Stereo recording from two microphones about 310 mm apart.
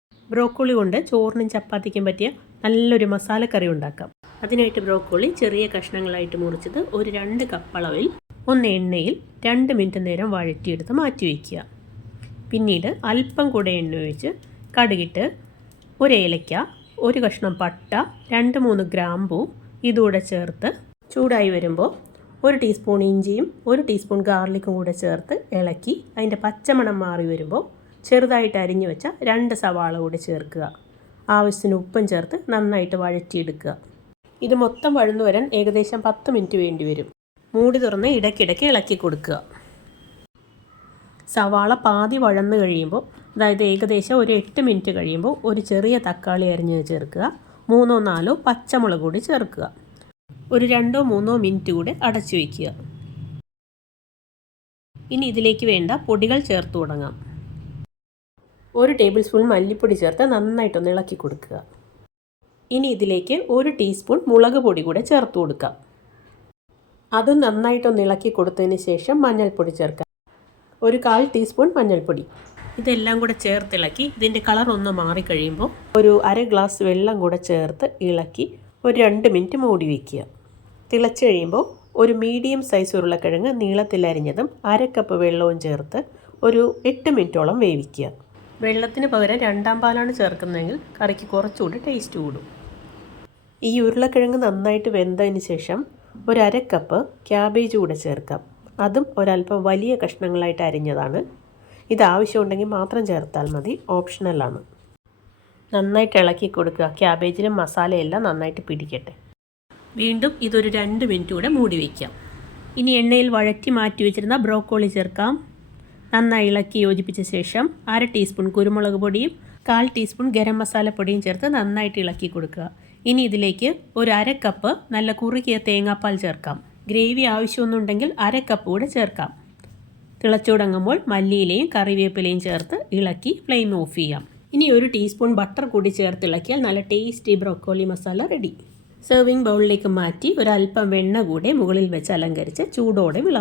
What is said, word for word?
Broccoli കൊണ്ട് ചോറിനും ചപ്പാത്തിക്കും പറ്റിയ നല്ലൊരു മസാലക്കറി ഉണ്ടാക്കാം. അതിനായിട്ട് ബ്രോക്കോളി ചെറിയ കഷ്ണങ്ങളായിട്ട് മുറിച്ചത് ഒരു രണ്ട് കപ്പ് അളവിൽ ഒന്ന് എണ്ണയിൽ രണ്ട് മിനിറ്റ് നേരം വഴറ്റിയെടുത്ത് മാറ്റി വയ്ക്കുക. പിന്നീട് അല്പം കൂടെ എണ്ണ ഒഴിച്ച് കടുകിട്ട് ഒരു ഏലക്ക, ഒരു കഷ്ണം പട്ട, രണ്ട് മൂന്ന് ഗ്രാമ്പൂ ഇതുകൂടെ ചേർത്ത് ചൂടായി വരുമ്പോൾ ഒരു ടീസ്പൂൺ ഇഞ്ചിയും ഒരു ടീസ്പൂൺ ഗാർലിക്കും കൂടെ ചേർത്ത് ഇളക്കി അതിൻ്റെ പച്ചമണം മാറി വരുമ്പോൾ ചെറുതായിട്ട് അരിഞ്ഞു വെച്ച രണ്ട് സവാള കൂടി ചേർക്കുക. ആവശ്യത്തിന് ഉപ്പും ചേർത്ത് നന്നായിട്ട് വഴറ്റിയെടുക്കുക. ഇത് മൊത്തം വഴന്നു വരാൻ ഏകദേശം പത്ത് മിനിറ്റ് വേണ്ടി വരും. മൂടി തുറന്ന് ഇടയ്ക്കിടയ്ക്ക് ഇളക്കി കൊടുക്കുക. സവാള പാതി വഴന്നു കഴിയുമ്പോൾ, അതായത് ഏകദേശം ഒരു എട്ട് മിനിറ്റ് കഴിയുമ്പോൾ ഒരു ചെറിയ തക്കാളി അരിഞ്ഞ് ചേർക്കുക. മൂന്നോ നാലോ പച്ചമുളക് കൂടി ചേർക്കുക. ഒരു രണ്ടോ മൂന്നോ മിനിറ്റ് കൂടെ അടച്ചു വയ്ക്കുക. ഇനി ഇതിലേക്ക് വേണ്ട പൊടികൾ ചേർത്ത് തുടങ്ങാം. ഒരു ടേബിൾ സ്പൂൺ മല്ലിപ്പൊടി ചേർത്ത് നന്നായിട്ടൊന്ന് ഇളക്കി കൊടുക്കുക. ഇനി ഇതിലേക്ക് ഒരു ടീസ്പൂൺ മുളക് പൊടി കൂടെ ചേർത്ത് കൊടുക്കാം. അത് നന്നായിട്ടൊന്ന് ഇളക്കി കൊടുത്തതിന് ശേഷം മഞ്ഞൾപ്പൊടി ചേർക്കാം. ഒരു കാൽ ടീസ്പൂൺ മഞ്ഞൾപ്പൊടി. ഇതെല്ലാം കൂടെ ചേർത്തിളക്കി ഇതിൻ്റെ കളർ ഒന്ന് മാറിക്കഴിയുമ്പോൾ ഒരു അര ഗ്ലാസ് വെള്ളം കൂടെ ചേർത്ത് ഇളക്കി ഒരു രണ്ട് മിനിറ്റ് മൂടി വയ്ക്കുക. തിളച്ച് കഴിയുമ്പോൾ ഒരു മീഡിയം സൈസ് ഉരുളക്കിഴങ്ങ് നീളത്തിലരിഞ്ഞതും അര കപ്പ് വെള്ളവും ചേർത്ത് ഒരു എട്ട് മിനിറ്റോളം വേവിക്കുക. വെള്ളത്തിന് പകരം രണ്ടാം പാലാണ് ചേർക്കുന്നതെങ്കിൽ കറിക്ക് കുറച്ചുകൂടി ടേസ്റ്റ് കൂടും. ഈ ഉരുളക്കിഴങ്ങ് നന്നായിട്ട് വെന്തതിന് ശേഷം ഒരു അര കപ്പ് ക്യാബേജ് കൂടെ ചേർക്കാം. അതും ഒരല്പം വലിയ കഷ്ണങ്ങളായിട്ട് അരിഞ്ഞതാണ്. ഇത് ആവശ്യമുണ്ടെങ്കിൽ മാത്രം ചേർത്താൽ മതി, ഓപ്ഷണലാണ്. നന്നായിട്ട് ഇളക്കി കൊടുക്കുക. ക്യാബേജിലും മസാലയെല്ലാം നന്നായിട്ട് പിടിക്കട്ടെ. വീണ്ടും ഇതൊരു രണ്ട് മിനിറ്റ് കൂടെ മൂടി വയ്ക്കാം. ഇനി എണ്ണയിൽ വഴറ്റി മാറ്റി വെച്ചിരുന്ന ബ്രോക്കോളി ചേർക്കാം. നന്നായി ഇളക്കി യോജിപ്പിച്ച ശേഷം അര ടീസ്പൂൺ കുരുമുളക് പൊടിയും കാൽ ടീസ്പൂൺ ഗരം മസാലപ്പൊടിയും ചേർത്ത് നന്നായിട്ട് ഇളക്കി കൊടുക്കുക. ഇനി ഇതിലേക്ക് ഒരു അര കപ്പ് നല്ല കുറുകിയ തേങ്ങാപ്പാൽ ചേർക്കാം. ഗ്രേവി ആവശ്യമൊന്നുണ്ടെങ്കിൽ അര കപ്പ് കൂടെ ചേർക്കാം. തിളച്ചുടങ്ങുമ്പോൾ മല്ലിയിലയും കറിവേപ്പിലയും ചേർത്ത് ഇളക്കി ഫ്ലെയിം ഓഫ് ചെയ്യാം. ഇനി ഒരു ടീസ്പൂൺ ബട്ടർ കൂടി ചേർത്ത് ഇളക്കിയാൽ നല്ല tasty broccoli masala ready. Serving ബൗളിലേക്ക് മാറ്റി ഒരല്പം വെണ്ണ കൂടെ മുകളിൽ വെച്ച് അലങ്കരിച്ച് ചൂടോടെ വിളമ്പുക.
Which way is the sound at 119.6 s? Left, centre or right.
Centre.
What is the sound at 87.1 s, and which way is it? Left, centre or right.
A woman's voice, centre.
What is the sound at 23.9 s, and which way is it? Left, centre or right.
A woman's voice, centre.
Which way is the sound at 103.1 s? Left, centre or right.
Left.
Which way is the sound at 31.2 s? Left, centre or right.
Centre.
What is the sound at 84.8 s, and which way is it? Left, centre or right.
Speech, left.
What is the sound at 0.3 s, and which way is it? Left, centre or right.
Speech, centre.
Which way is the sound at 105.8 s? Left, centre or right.
Left.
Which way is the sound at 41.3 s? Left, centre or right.
Centre.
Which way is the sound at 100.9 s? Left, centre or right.
Left.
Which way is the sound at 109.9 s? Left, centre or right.
Centre.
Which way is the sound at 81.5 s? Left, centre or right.
Left.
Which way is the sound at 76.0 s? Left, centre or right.
Left.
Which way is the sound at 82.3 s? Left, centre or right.
Centre.